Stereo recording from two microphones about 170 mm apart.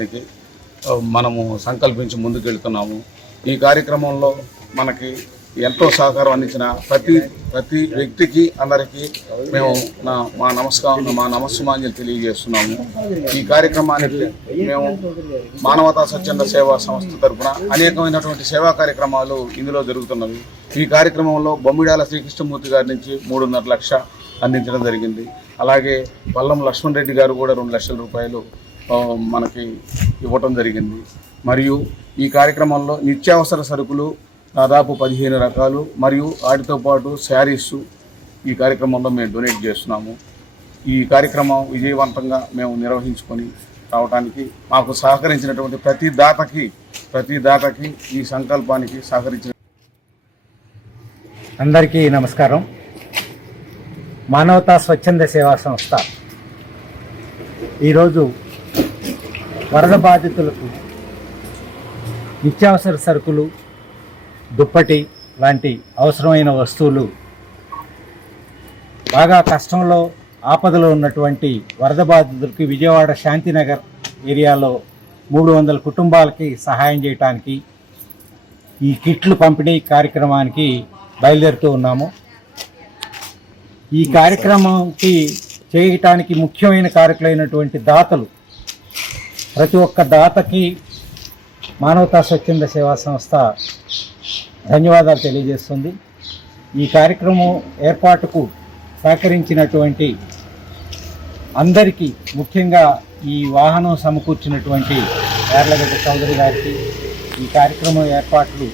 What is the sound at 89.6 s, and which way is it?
Speech, 20° right (ahead or behind).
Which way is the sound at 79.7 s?
25° right (ahead or behind).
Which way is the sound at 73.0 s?
25° right (ahead or behind).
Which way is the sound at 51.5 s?
5° right (ahead or behind).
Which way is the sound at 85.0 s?
55° right (ahead or behind).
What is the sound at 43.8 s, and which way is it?
A man's voice, 20° left (ahead or behind).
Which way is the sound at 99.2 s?
25° right (ahead or behind).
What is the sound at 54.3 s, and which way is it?
A man's voice, 10° right (ahead or behind).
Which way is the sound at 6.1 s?
25° left (ahead or behind).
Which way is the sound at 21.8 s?
25° left (ahead or behind).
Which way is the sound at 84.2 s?
25° right (ahead or behind).